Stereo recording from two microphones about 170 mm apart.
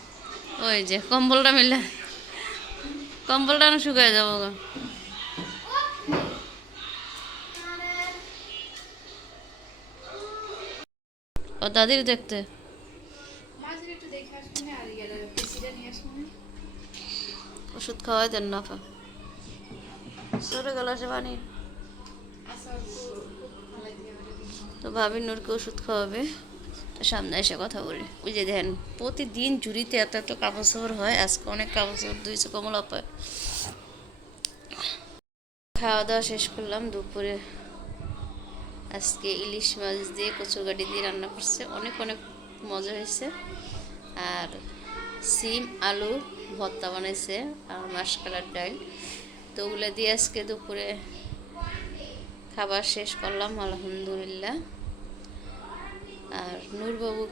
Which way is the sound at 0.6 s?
Centre (ahead or behind).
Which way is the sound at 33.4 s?
10° right (ahead or behind).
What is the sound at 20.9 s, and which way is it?
A woman's voice, 15° left (ahead or behind).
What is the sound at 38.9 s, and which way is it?
A woman's voice, centre (ahead or behind).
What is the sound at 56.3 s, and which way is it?
A woman's voice, centre (ahead or behind).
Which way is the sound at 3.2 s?
5° left (ahead or behind).